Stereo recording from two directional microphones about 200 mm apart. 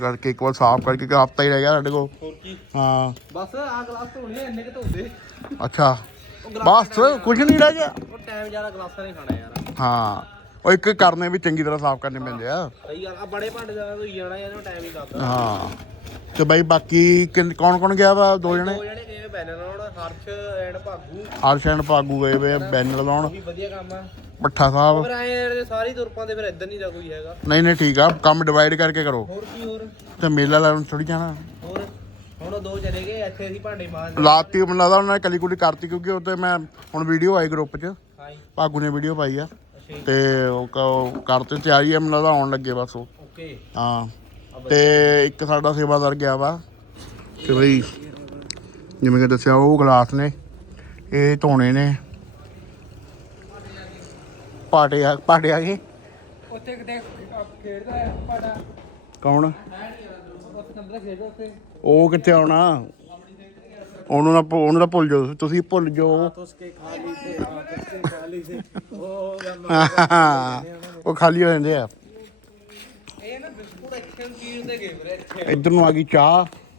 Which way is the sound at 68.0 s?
15° right (ahead or behind).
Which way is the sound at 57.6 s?
50° left (ahead or behind).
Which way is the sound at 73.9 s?
50° left (ahead or behind).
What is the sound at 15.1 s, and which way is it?
A man's voice, 30° left (ahead or behind).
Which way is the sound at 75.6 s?
50° left (ahead or behind).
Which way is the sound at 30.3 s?
25° left (ahead or behind).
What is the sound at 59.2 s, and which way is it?
Speech, 50° left (ahead or behind).